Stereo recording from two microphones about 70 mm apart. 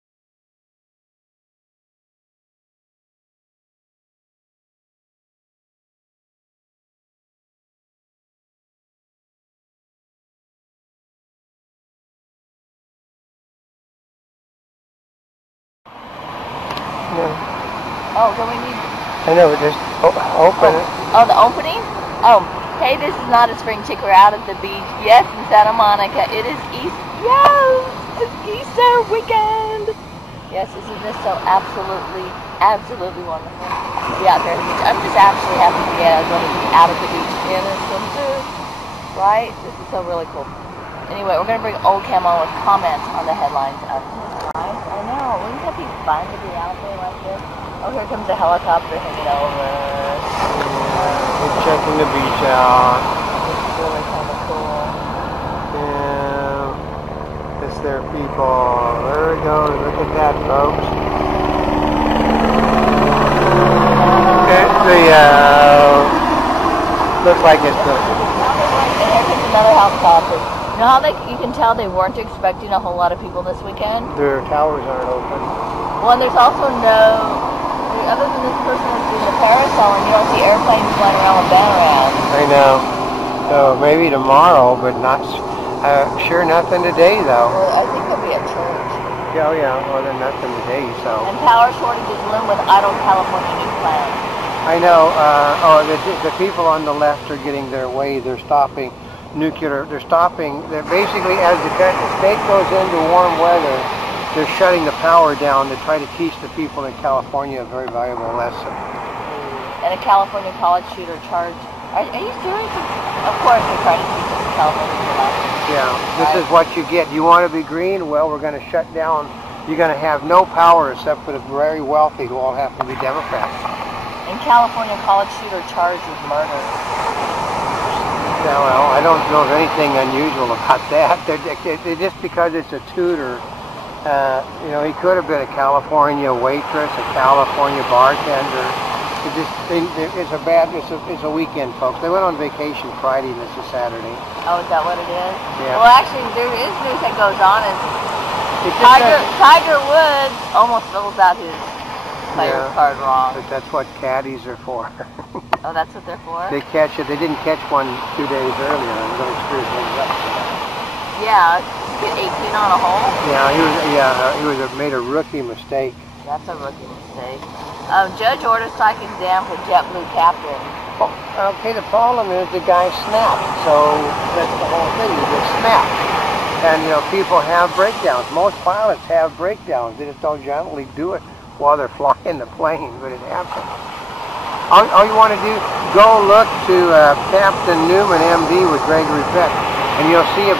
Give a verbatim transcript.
No. Oh, so we need... I know, but there's... Oh, open it. Oh, the opening? Oh, hey, this is not a spring chick. We're out at the beach. Yes, in Santa Monica. It is East... Yes! It's Easter weekend! Yes, isn't this so absolutely, absolutely wonderful to be out there at the beach? I'm just absolutely happy to get out at the beach in a swimsuit. Right? This is so really cool. Anyway, we're going to bring Old Camo with comments on the headlines of tonight. I know. Wouldn't that be fun to be out there like this? Oh, here comes a helicopter hanging over. Yeah, we're checking the beach out. It's really kind of cool. Yeah. It's their people. There we go. Look at that, folks. There's the, uh, looks like it's the... Here comes another helicopter. You know how they, you can tell they weren't expecting a whole lot of people this weekend? Their towers aren't open. Well, and there's also no, other than this person that's doing the parasol, and you don't see airplanes flying around with that around. I know. So maybe tomorrow, but not, uh, sure nothing today, though. Well, I think they'll be at church. Yeah, oh yeah, well then nothing today, so. And power shortages loom with idle California new plans. I know, uh, oh, the, the people on the left are getting their way, they're stopping. Nuclear, they're stopping, they're basically, as the state goes into warm weather, they're shutting the power down to try to teach the people in California a very valuable lesson. And a California college shooter charged, are, are you serious? Of course they're trying to teach us California philosophy. Yeah, this right. is what you get. You want to be green? Well, we're going to shut down, you're going to have no power except for the very wealthy who all happen to be Democrats. And California college shooter charged with murder. Yeah, well, I don't know of anything unusual about that. They're, they're, just because it's a tutor, uh, you know, he could have been a California waitress, a California bartender. It just, they, it's a bad, it's a, it's a weekend, folks. They went on vacation Friday, and this is Saturday. Oh, is that what it is? Yeah. Well, actually, there is news that goes on. Is Tiger, Tiger Woods almost fills out his player yeah, card wrong. But that's what caddies are for. Oh, that's what they're for? They catch it. They didn't catch one two days earlier. I'm going to screw things up. Yeah, get eighteen on a hole. Yeah, he was. Yeah, uh, he was a, made a rookie mistake. That's a rookie mistake. Um, judge orders psychic exam for JetBlue captain. Well, okay, the problem is the guy snapped. So that's the whole thing. He just snapped. And you know, people have breakdowns. Most pilots have breakdowns. They just don't generally do it while they're flying the plane, but it happens. All, all you want to do, go look to uh, Captain Newman, M D, with Gregory Peck, and you'll see about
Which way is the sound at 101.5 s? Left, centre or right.
Centre.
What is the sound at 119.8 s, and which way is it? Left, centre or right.
Speech, centre.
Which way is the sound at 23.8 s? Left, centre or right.
Centre.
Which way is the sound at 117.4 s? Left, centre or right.
Centre.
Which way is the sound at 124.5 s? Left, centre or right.
Centre.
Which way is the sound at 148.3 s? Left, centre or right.
Centre.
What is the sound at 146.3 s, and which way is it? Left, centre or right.
Speech, centre.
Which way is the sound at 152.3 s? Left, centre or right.
Centre.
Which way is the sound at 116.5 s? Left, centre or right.
Centre.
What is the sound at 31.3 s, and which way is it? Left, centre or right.
Speech, centre.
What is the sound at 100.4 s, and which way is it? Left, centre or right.
Speech, centre.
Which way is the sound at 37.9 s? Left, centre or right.
Centre.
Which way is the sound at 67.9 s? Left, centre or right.
Left.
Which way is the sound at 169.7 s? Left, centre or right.
Left.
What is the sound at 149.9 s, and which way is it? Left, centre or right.
Speech, centre.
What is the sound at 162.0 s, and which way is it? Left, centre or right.
Speech, centre.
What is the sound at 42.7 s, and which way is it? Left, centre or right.
Speech, centre.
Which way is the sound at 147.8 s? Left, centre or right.
Centre.